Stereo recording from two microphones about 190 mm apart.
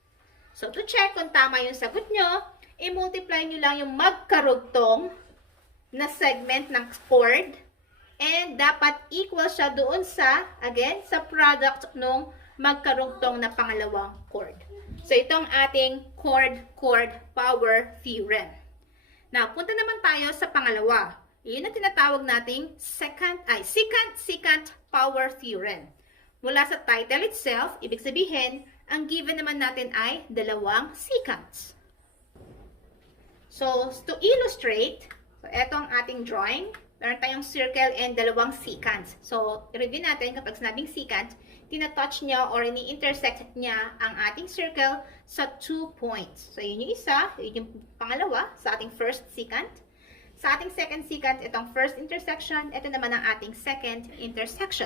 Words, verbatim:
So, to check kung tama yung sagot nyo, i-multiply nyo lang yung magkarugtong na segment ng chord. And dapat equal siya doon sa, again, sa product ng magkarugtong na pangalawang chord. So, itong ating chord-chord power theorem. Now, punta naman tayo sa pangalawa. Iyon ang tinatawag nating second, ay, secant-secant power theorem. Mula sa title itself, ibig sabihin, ang given naman natin ay dalawang secants. So, to illustrate, so, ito ang ating drawing. Meron tayong circle and dalawang secants. So, i-review natin kapag sinabing secant, tinatouch niya or ini-intersect niya ang ating circle sa two points. So, yun yung isa, yun yung pangalawa sa ating first secant. Sa ating second secant, itong first intersection, ito naman ang ating second intersection.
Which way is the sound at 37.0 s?
55° left (ahead or behind).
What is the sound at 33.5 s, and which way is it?
A woman's voice, 50° left (ahead or behind).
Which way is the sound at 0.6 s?
50° left (ahead or behind).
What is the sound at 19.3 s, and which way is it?
A woman's voice, 55° left (ahead or behind).